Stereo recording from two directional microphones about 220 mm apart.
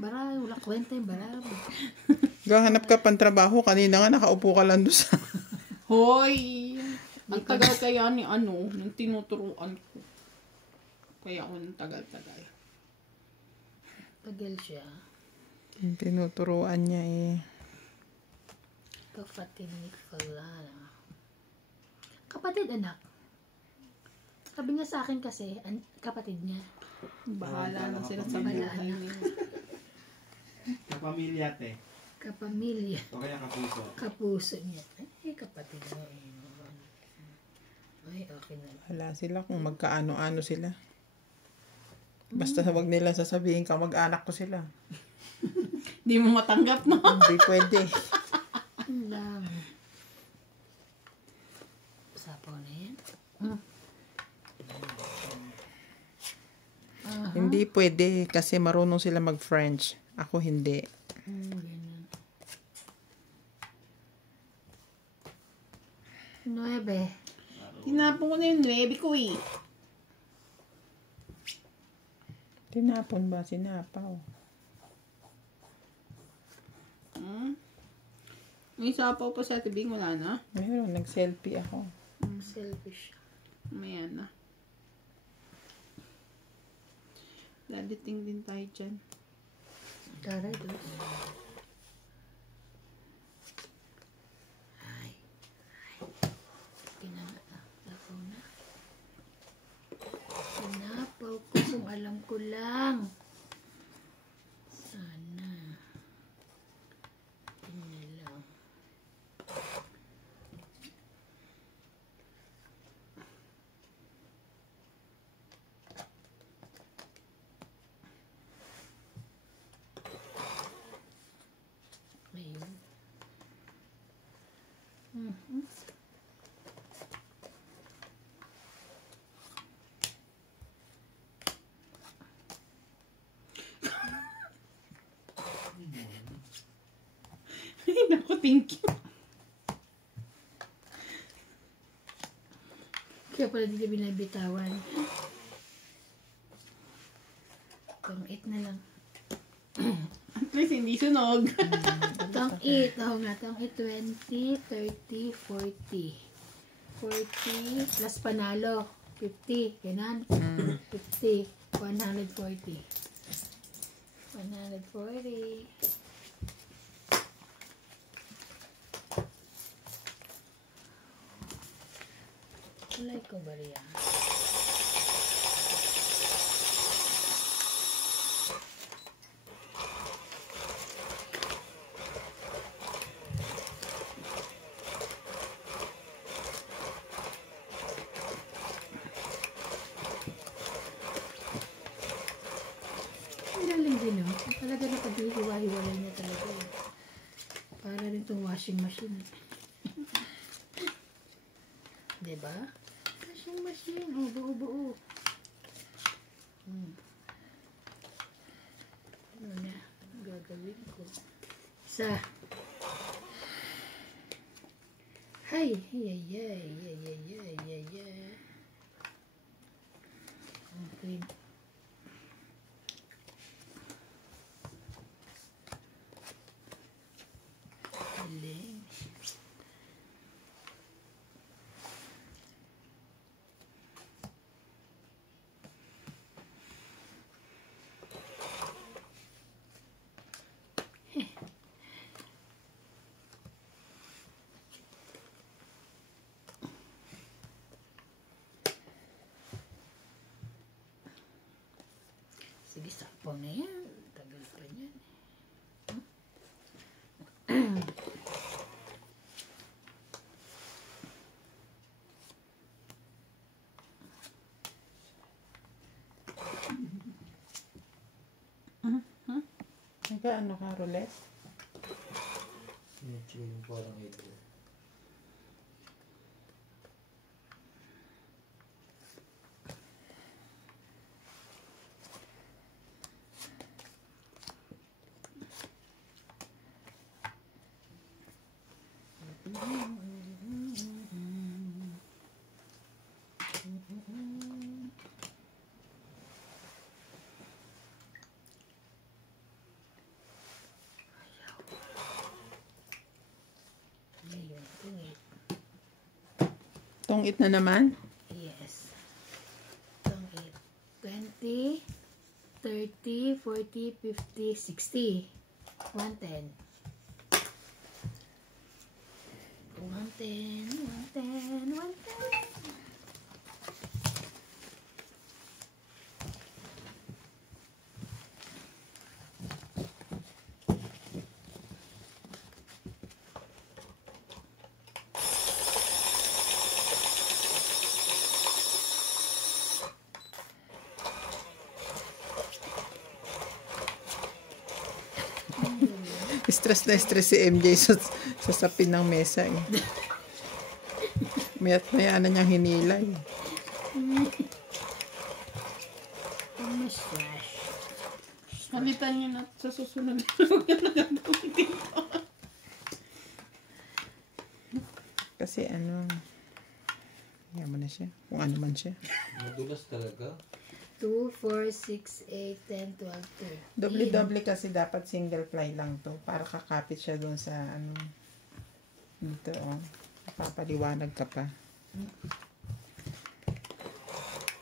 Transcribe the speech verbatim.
Baray, wala kwenta yung baray. Gahanap ka pang trabaho. Kanina nga nakaupo ka lang doon sa... Hoy! Ang tagal kaya ni ano, nung tinuturuan ko. Kaya ako ng tagal-tagal. Tagal siya. Yung tinuturuan niya eh. Kapatid ni Falana. Kapatid anak. Sabi nga sa akin kasi, kapatid niya. Bahala na sila sa buhay niya. Kapamilya te. Kapamilya. O kaya kapuso. Kapuso niya. Ay, kapatid mo. Ay, okay na. Wala sila kung magkaano-ano sila. Basta hmm. wag nila sasabihin ka, mag-anak ko sila. Hindi mo matanggap, no? Hindi pwede. Lang. Sapaw na yan. Hmm. Uh-huh. Hindi pwede kasi marunong sila mag-French. Ako hindi. Hmm, Nuebe. Tinapon ko na yung nuebe ko eh. Tinapon ba? Sinapaw. Hmm? May sapaw pa sa tibing. Wala na? Mayroon. Nag-selfie ako. Nag-selfie siya. Maya na. Dadating din tayo dyan. Taray doon. Ay. Ay. Pinaka. Tapaw na. Pinapaw ko kung alam ko lang. Sana. Tingnan lang. Ayun. Mm-hmm. Ay, naku, thank you. Kaya pala hindi binabitawan. Tang-it na lang. At least hindi sunog. Tang-it. Oo nga, tang-it. twenty, thirty, forty. forty plus panalo. fifty. Ganon. fifty. one hundred forty. one hundred forty. Kulay ko ba riyan? Galing din, no? Talaga napag-iwa-hiwalay niya talaga. Para rin itong washing machine. Diba? Washing machine. Oh, buo-buo. Hmm. Ano na? Gagawin ko. Sa. Hay. Ay, ay, ay, ay, ay, ay, ay. Okay. Galing. Sige, sakpo na yan. Tagal pa yan. Hmm? Hmm? Nagkaano ka, Roles? Yung parang ito. Tungit na naman? Yes. Tungit. twenty, thirty, forty, fifty, sixty. one ten. one ten, one ten, one ten. Stress na stress si M J sa, sa sapin ng mesa eh. Mayat maya na niyang hinilay. Palitan niyo na sa susunod. Kasi ano, yaman na siya. Kung ano man siya. Madulas talaga. two, four, six, eight, ten, twelve, thirteen. Doble-doble kasi dapat single ply lang to. Para kakapit siya dun sa ano. Dito oh. Papaliwanag ka pa.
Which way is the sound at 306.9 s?
30° left (ahead or behind).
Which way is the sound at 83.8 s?
25° right (ahead or behind).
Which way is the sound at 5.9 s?
25° right (ahead or behind).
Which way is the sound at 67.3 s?
30° right (ahead or behind).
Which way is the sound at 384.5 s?
25° left (ahead or behind).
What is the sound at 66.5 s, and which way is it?
Speech, 10° left (ahead or behind).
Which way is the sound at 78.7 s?
25° right (ahead or behind).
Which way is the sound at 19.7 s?
10° left (ahead or behind).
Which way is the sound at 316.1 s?
10° left (ahead or behind).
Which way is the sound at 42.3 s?
55° left (ahead or behind).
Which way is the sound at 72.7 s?
50° left (ahead or behind).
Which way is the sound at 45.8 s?
30° right (ahead or behind).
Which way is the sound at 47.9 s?
25° right (ahead or behind).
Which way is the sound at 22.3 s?
10° left (ahead or behind).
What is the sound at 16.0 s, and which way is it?
Speech, 50° left (ahead or behind).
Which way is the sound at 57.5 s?
50° left (ahead or behind).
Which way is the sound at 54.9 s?
25° left (ahead or behind).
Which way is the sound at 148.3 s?
10° left (ahead or behind).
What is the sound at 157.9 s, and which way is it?
Speech, 10° left (ahead or behind).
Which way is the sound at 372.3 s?
10° left (ahead or behind).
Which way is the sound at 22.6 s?
10° left (ahead or behind).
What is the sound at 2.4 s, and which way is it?
Speech, 35° left (ahead or behind).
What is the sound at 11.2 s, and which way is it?
Speech, 30° right (ahead or behind).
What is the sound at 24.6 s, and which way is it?
A woman's voice, 10° left (ahead or behind).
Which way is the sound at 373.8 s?
50° left (ahead or behind).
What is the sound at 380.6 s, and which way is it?
Speech, 50° left (ahead or behind).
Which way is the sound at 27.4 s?
30° right (ahead or behind).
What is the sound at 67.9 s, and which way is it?
Speech, 25° right (ahead or behind).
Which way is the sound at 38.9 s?
55° left (ahead or behind).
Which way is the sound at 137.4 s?
30° right (ahead or behind).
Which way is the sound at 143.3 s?
10° left (ahead or behind).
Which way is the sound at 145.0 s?
25° left (ahead or behind).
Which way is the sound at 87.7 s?
25° right (ahead or behind).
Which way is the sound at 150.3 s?
25° right (ahead or behind).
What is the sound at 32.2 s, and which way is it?
A woman's voice, 10° left (ahead or behind).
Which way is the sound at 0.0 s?
10° left (ahead or behind).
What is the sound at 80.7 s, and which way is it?
Speech, 50° left (ahead or behind).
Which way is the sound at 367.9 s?
45° left (ahead or behind).